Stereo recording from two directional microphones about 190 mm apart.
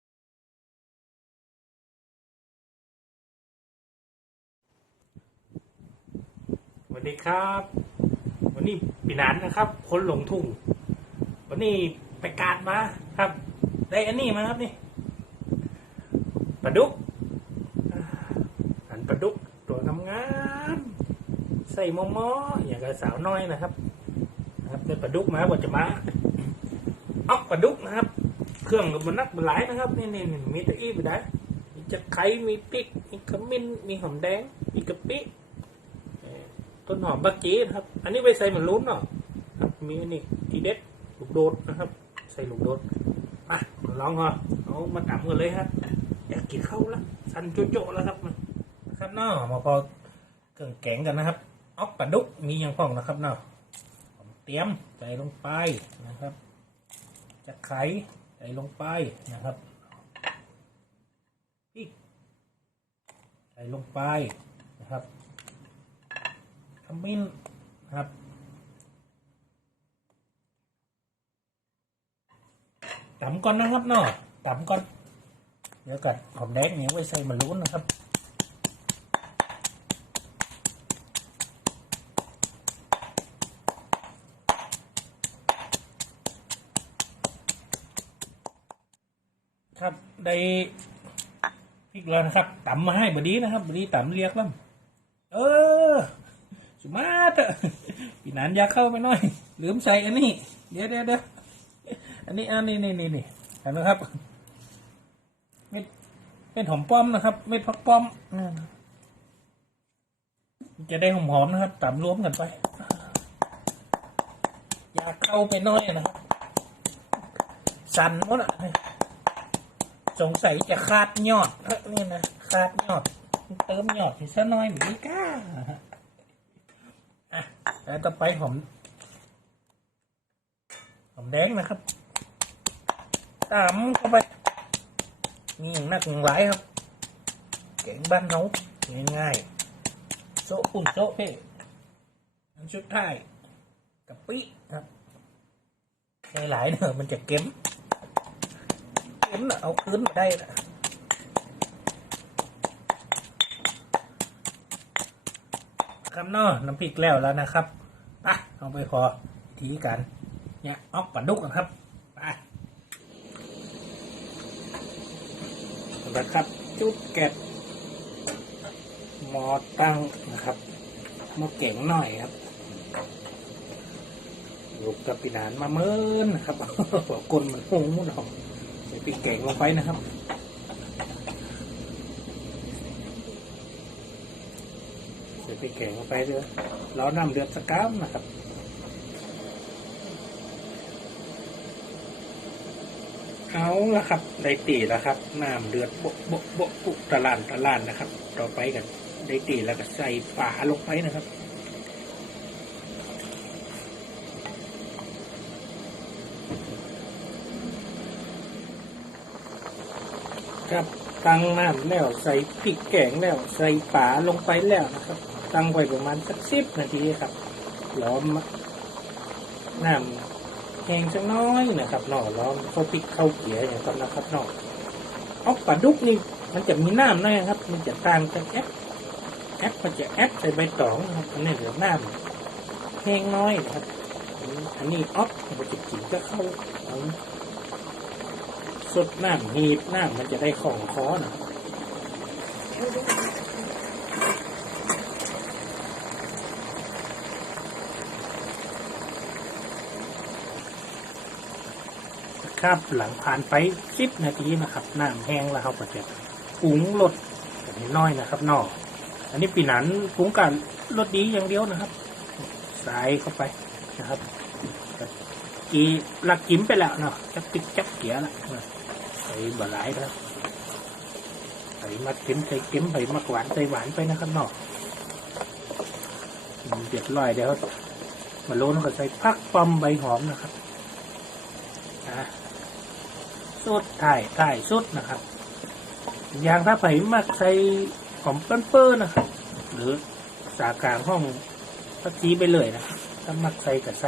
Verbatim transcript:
สวัสดีครับวันนี้ปีนานนะครับคนหลงทุ่งวันนี้ไปกาดมาครับได้อันนี้มาครับนี่ปลาดุกอันปลาดุกตัวงามๆใส่หม้อๆอย่างกับสาวน้อยนะครับนะครับได้ปลาดุกมาว่าจะมาเอาปลาดุกนะครับเครื่องกับมันนักมันหลายนะครับนี่นี่มีตะอี้ไปได้มีจะไข่มีพริกมีขมิ้นมีหอมแดงมีกะปิต้นหอมบักจีนะครับอันนี้ไปใส่เหมือนลุ้นเนาะครับมีอันนี้ทีเด็ดลูกโดดนะครับใส่ลูกโดดอ่ะลองเหรอเอามาตำกันเลยครับอยากกินข้าวแล้วสันโจ๊ะแล้วครับนะครับเนาะมาพอเครื่องแกงกันนะครับอ๊อกปลาดุกมีอย่างพ่องนะครับเนาะเตรียมใส่ลงไปนะครับจะไข่ใส่ลงไปนะครับพริกใส่ลงไปนะครับขมิ้นครับตำก่อนนะครับเนาะตำก่อนเดี๋ยวกัดหอมแดงเนี่ยไว้ใส่มะลุ้นนะครับครับได้พริกแล้วนะครับตำมาให้บดีนะครับบดีตำเรียกแล้วเออสุมาเถอะพี่นันอยากเข้าไปหน่อยลืมใส่อันนี้เดี๋ยวเดี๋ยวเดี๋ยวอันนี้อันนี้นี่นี่นี่เห็นไหมครับเม็ดเม็ดหอมป้อมนะครับเม็ดผักป้อมจะได้หอมหอมนะครับตำรวมกันไปอยากเข้าไปหน่อยนะครับสั่นหมดอ่ะสงสัยจะขาดยอดนี่นะขาดยอดเติมยอดอีกสักหน่อยหรือก้าอ่ะแล้วต่อไปหอมหอมแดงนะครับตามเข้าไปมีอย่างนักอย่างหลายครับแกงบ้านเขาง่ายๆโซ่ปุ่นโซ่เพ่อันสุดท้ายกะปิครับหลายๆเนอะมันจะเค็มเค็มนะเอาคืนมาได้นะครับเนาะน้ำพริกแล้วแล้วนะครับไปเอาไปพอทีกันเนี่ยอ๊อกปลาดุกนะครับไปนะครับจุดแกะหม้อตั้งนะครับหม้อแกงหน่อยครับลูกกับปีนานมาเมินนะครับหัวก้นมันหงมุดออกใส่พริกแกงลงไปนะครับใส่พริกแกงลงไปเลยแล้วน้ำเดือดสักก้ามนะครับเอาละครับได้ตีแล้วครับน้ำเดือดโบโบโบปุตะลานตะลานนะครับต่อไปกันได้ตีแล้วก็ใส่ปลาลงไปนะครับครับตั้งน้ำแล้วใส่พริกแกงแล้วใส่ปลาลงไปแล้วนะครับตั้งไว้ประมาณสักสิบนาทีครับล้อมน้ำแห้งจังน้อยนะครับเนาะล้อมเข้าพริกเข้าเกลืออย่างนั้นนะครับเนาะเอาปลาดุกนี่มันจะมีน้ำน้อยครับมันจะต่างจากแอปแอปมันจะแอปใส่ใบตองนะครับอันนี้เหลือน้ำแห้งน้อยนะครับอันนี้อ๊อฟมันจะกินก็เข้าสดน้ำหีบน้ำมันจะได้ของคอนะครับหลังผ่านไปสิบนาทีนะครับน้ำแห้งแล้วเขาก็จะปรุงรสแบบนี้น้อยนะครับนอกอันนี้ปีนั้นปรุงกันรสดีอย่างเดียวนะครับใส่เข้าไปนะครับกีลักกิ้มไปแล้วเนาะจับติ๊กจับเกียร์ละใส่บะหลายแล้วใส่มัดเข็มใส่เข็มใส่มักหวานใส่หวานไปนะครับเนาะเดือดร้อยเดี๋ยวมาโรยก็ใส่ผักป้อมใบหอมนะครับสุดถ่ายถ่ายสุดนะครับอย่างถ้าไผ่มักใส่หอมเปิ้ลๆนะครับหรือสากลางห้องสักทีไปเลยนะครับถ้ามักใส่กับ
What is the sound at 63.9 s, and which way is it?
Speech, 15° right (ahead or behind).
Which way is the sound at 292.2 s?
5° left (ahead or behind).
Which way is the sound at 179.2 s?
20° left (ahead or behind).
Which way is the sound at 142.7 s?
25° right (ahead or behind).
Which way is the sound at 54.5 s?
20° right (ahead or behind).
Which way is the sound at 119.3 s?
10° right (ahead or behind).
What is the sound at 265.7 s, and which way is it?
Speech, 10° left (ahead or behind).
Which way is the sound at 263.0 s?
10° left (ahead or behind).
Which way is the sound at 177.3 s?
20° left (ahead or behind).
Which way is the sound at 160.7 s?
25° right (ahead or behind).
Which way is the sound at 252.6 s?
10° left (ahead or behind).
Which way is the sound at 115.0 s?
25° right (ahead or behind).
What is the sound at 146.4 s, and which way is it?
Speech, 25° right (ahead or behind).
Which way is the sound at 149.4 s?
25° right (ahead or behind).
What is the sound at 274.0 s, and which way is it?
Speech, 10° left (ahead or behind).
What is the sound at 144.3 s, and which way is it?
Speech, 15° right (ahead or behind).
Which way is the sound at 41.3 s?
20° right (ahead or behind).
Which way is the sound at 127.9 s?
20° right (ahead or behind).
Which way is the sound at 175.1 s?
20° left (ahead or behind).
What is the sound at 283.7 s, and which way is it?
A woman's voice, centre (ahead or behind).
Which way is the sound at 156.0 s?
15° right (ahead or behind).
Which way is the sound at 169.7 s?
15° left (ahead or behind).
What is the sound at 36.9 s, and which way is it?
Speech, 20° right (ahead or behind).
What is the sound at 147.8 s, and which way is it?
Clip-clop, 15° right (ahead or behind).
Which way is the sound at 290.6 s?
5° left (ahead or behind).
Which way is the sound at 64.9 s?
10° right (ahead or behind).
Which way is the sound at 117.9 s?
20° right (ahead or behind).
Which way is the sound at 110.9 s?
40° right (ahead or behind).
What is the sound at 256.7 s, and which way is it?
Speech, centre (ahead or behind).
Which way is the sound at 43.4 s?
20° right (ahead or behind).